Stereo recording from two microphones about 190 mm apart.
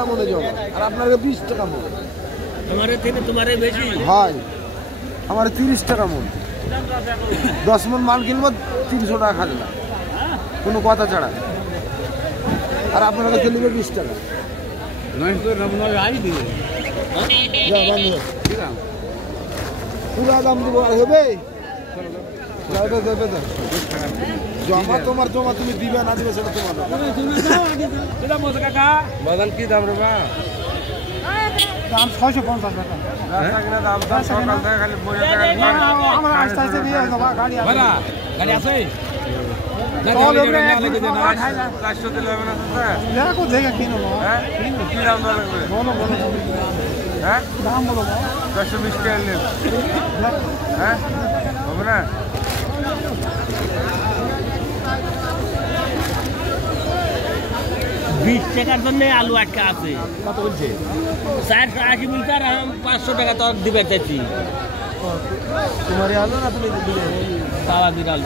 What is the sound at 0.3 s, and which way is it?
Speech, 25° right (ahead or behind).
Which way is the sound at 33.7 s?
20° right (ahead or behind).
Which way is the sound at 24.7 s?
40° right (ahead or behind).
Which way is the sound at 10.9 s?
10° right (ahead or behind).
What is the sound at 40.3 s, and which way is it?
Speech, 30° right (ahead or behind).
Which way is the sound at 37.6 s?
30° right (ahead or behind).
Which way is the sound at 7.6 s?
20° right (ahead or behind).